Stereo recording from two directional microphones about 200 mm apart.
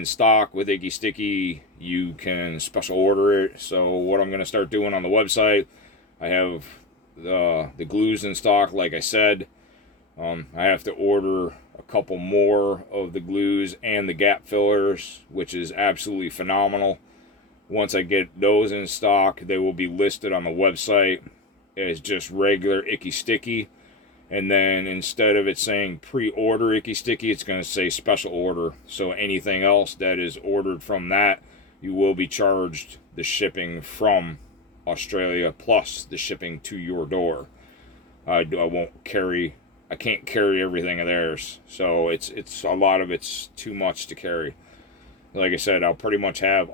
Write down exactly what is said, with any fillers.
In stock with Icky Sticky, you can special order it. So what I'm going to start doing on the website, I have the, the glues in stock, like I said. Um, I have to order a couple more of the glues and the gap fillers, which is absolutely phenomenal. Once I get those in stock, they will be listed on the website as just regular Icky Sticky. And then instead of it saying pre-order Icky Sticky, it's going to say special order. So anything else that is ordered from that, you will be charged the shipping from Australia plus the shipping to your door. I, I won't carry... I can't carry everything of theirs, so it's it's a lot of it's too much to carry. Like I said, I'll pretty much have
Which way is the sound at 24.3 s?
40° left (ahead or behind).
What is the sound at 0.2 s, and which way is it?
Speech, 40° left (ahead or behind).